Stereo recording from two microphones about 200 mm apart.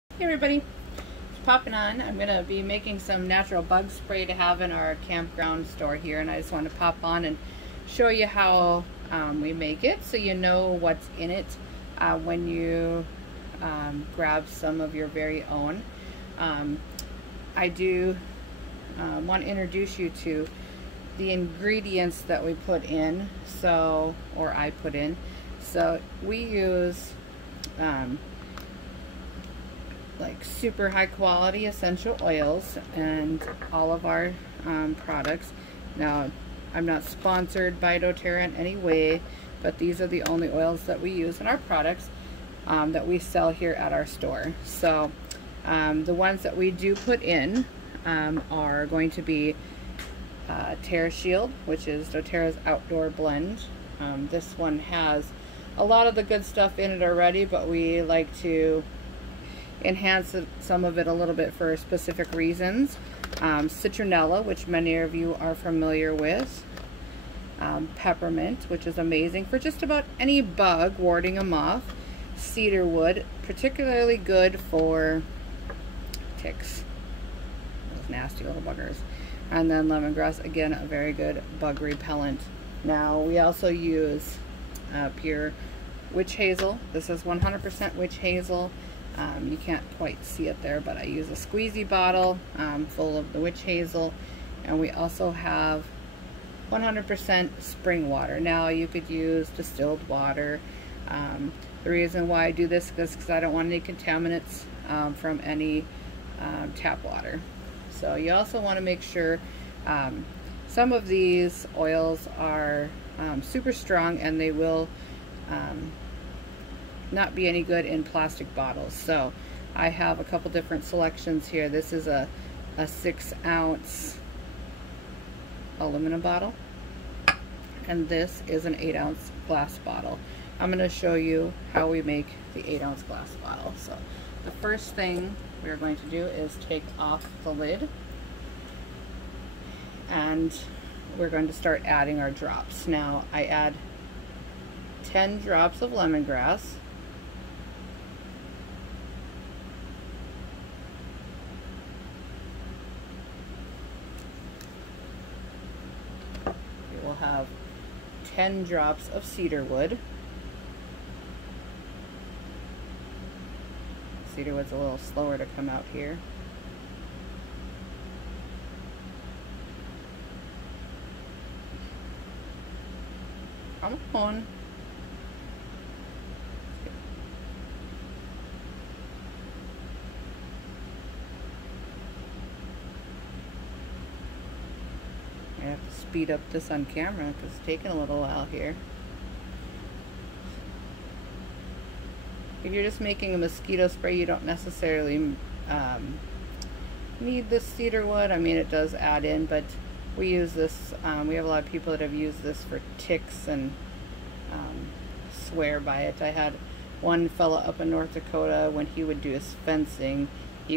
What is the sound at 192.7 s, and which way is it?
Speech, 60° right (ahead or behind).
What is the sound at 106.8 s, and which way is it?
Speech, 55° right (ahead or behind).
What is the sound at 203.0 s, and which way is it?
Speech, 60° right (ahead or behind).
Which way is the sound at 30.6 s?
65° right (ahead or behind).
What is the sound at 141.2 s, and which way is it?
Speech, 60° right (ahead or behind).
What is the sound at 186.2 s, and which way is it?
Speech, 55° right (ahead or behind).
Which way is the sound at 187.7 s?
65° right (ahead or behind).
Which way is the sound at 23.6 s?
60° right (ahead or behind).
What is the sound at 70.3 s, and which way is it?
Speech, 55° right (ahead or behind).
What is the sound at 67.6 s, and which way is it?
Speech, 55° right (ahead or behind).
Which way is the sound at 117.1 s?
60° right (ahead or behind).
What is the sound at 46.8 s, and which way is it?
Speech, 60° right (ahead or behind).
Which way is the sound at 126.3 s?
60° right (ahead or behind).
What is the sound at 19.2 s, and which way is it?
A woman's voice, 65° right (ahead or behind).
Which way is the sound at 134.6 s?
65° right (ahead or behind).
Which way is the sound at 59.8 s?
55° right (ahead or behind).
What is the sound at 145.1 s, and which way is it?
Speech, 65° right (ahead or behind).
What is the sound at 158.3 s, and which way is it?
Speech, 60° right (ahead or behind).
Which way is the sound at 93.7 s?
60° right (ahead or behind).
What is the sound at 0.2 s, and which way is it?
A woman's voice, 65° right (ahead or behind).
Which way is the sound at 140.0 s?
65° right (ahead or behind).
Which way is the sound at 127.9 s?
60° right (ahead or behind).